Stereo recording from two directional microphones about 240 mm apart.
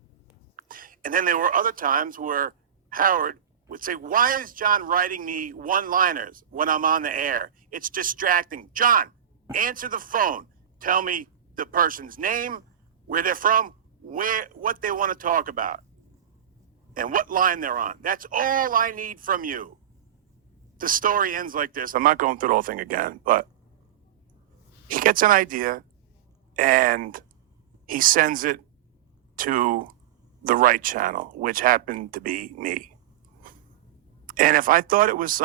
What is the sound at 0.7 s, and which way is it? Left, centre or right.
Speech, right.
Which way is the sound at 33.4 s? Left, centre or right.
Right.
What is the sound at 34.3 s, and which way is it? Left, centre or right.
Speech, right.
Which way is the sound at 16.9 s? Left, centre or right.
Right.